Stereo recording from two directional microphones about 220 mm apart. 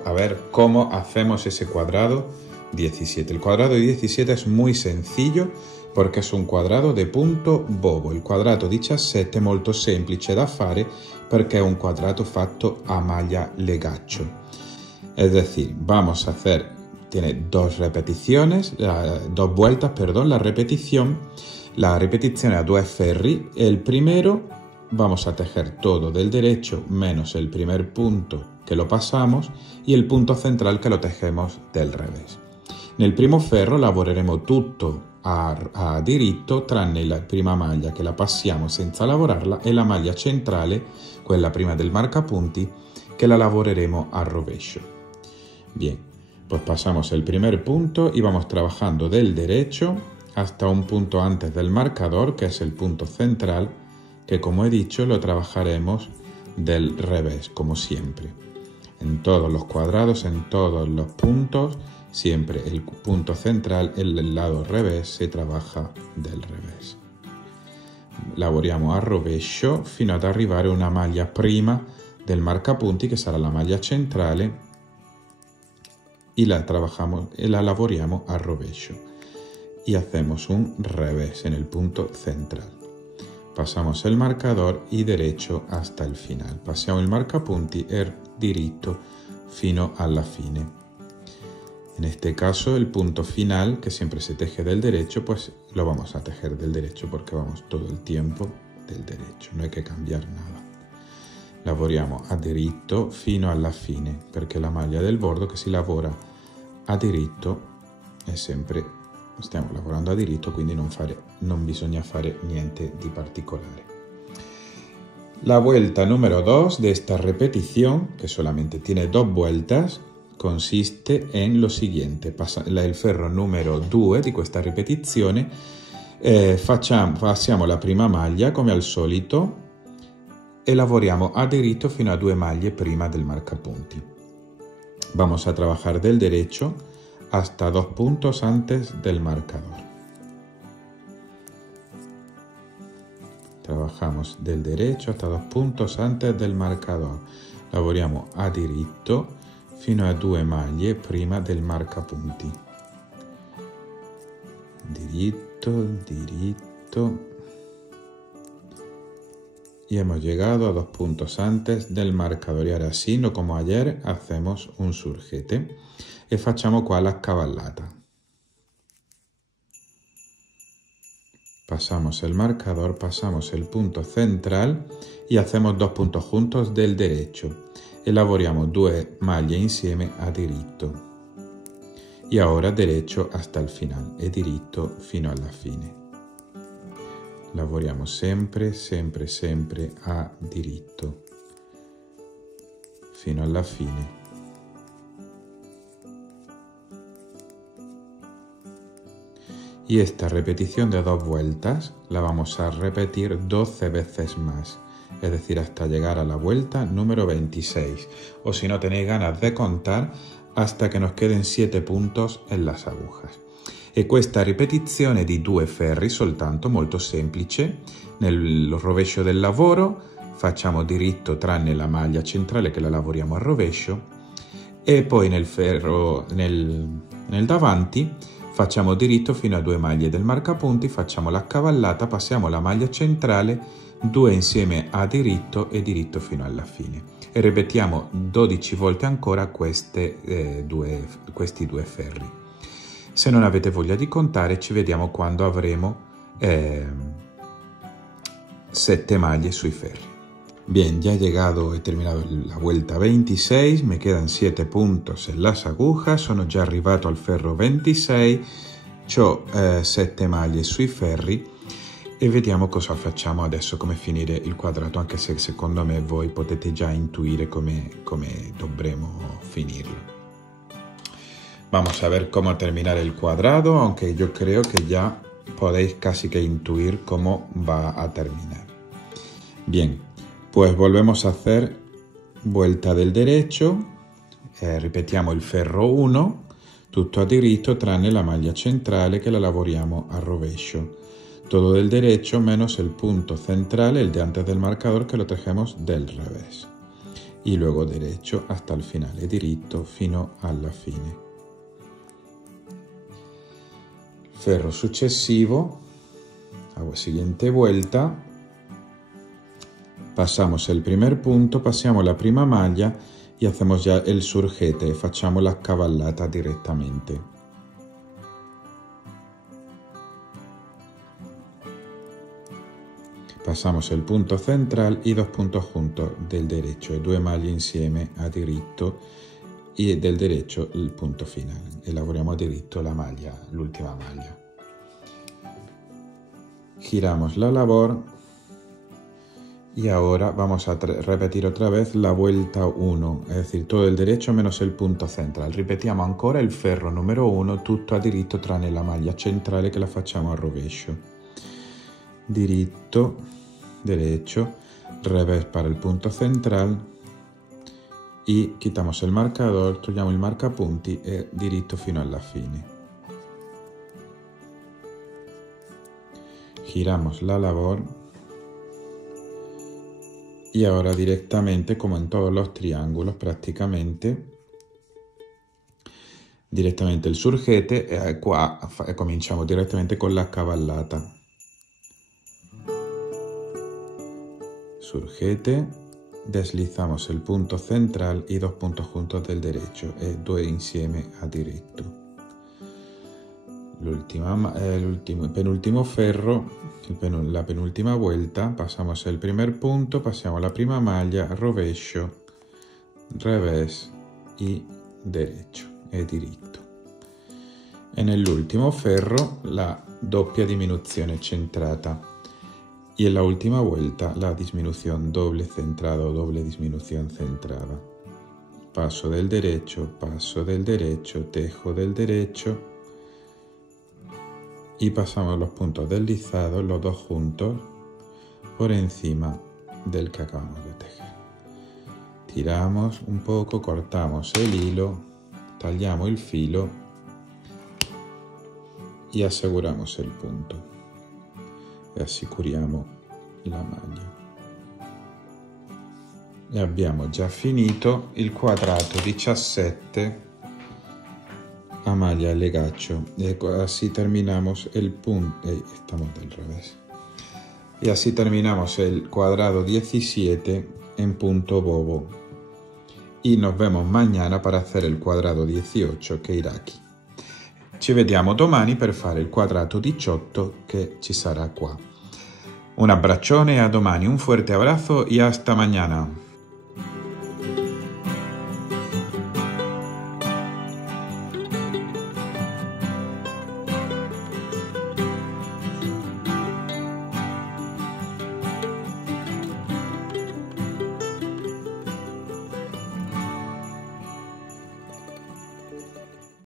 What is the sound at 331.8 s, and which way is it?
Speech, centre (ahead or behind).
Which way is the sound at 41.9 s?
25° right (ahead or behind).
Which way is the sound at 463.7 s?
25° right (ahead or behind).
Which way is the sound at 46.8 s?
Centre (ahead or behind).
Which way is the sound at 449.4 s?
15° left (ahead or behind).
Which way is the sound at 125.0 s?
Centre (ahead or behind).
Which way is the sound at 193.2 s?
Centre (ahead or behind).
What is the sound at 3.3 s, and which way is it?
Speech, centre (ahead or behind).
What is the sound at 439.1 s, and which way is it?
Speech, centre (ahead or behind).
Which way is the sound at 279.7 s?
Centre (ahead or behind).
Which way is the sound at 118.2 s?
Centre (ahead or behind).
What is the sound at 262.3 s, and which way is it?
Speech, 30° right (ahead or behind).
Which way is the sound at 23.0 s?
Centre (ahead or behind).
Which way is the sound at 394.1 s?
Centre (ahead or behind).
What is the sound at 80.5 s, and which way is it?
Speech, centre (ahead or behind).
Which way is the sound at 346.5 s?
25° right (ahead or behind).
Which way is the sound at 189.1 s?
Centre (ahead or behind).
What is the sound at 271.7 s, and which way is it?
Speech, centre (ahead or behind).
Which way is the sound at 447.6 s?
Centre (ahead or behind).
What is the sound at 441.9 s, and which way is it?
Speech, centre (ahead or behind).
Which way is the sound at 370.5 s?
Centre (ahead or behind).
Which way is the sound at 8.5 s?
Centre (ahead or behind).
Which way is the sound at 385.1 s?
Centre (ahead or behind).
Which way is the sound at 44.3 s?
Centre (ahead or behind).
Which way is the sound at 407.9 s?
Centre (ahead or behind).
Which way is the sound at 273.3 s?
30° right (ahead or behind).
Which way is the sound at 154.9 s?
Centre (ahead or behind).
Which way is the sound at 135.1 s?
Centre (ahead or behind).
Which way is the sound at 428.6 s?
Centre (ahead or behind).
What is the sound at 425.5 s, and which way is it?
Speech, centre (ahead or behind).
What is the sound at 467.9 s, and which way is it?
Speech, centre (ahead or behind).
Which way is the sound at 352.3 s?
Centre (ahead or behind).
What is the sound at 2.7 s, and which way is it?
Speech, 30° right (ahead or behind).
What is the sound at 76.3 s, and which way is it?
Speech, centre (ahead or behind).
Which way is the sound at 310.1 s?
Centre (ahead or behind).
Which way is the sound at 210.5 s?
Centre (ahead or behind).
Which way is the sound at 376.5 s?
Centre (ahead or behind).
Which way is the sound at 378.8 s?
15° left (ahead or behind).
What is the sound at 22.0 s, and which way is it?
Speech, 15° left (ahead or behind).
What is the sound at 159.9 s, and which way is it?
Speech, centre (ahead or behind).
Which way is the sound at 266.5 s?
30° right (ahead or behind).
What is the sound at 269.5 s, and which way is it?
Speech, 30° right (ahead or behind).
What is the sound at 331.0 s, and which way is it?
Music, centre (ahead or behind).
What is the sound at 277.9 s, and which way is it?
Speech, 30° right (ahead or behind).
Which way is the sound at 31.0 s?
15° left (ahead or behind).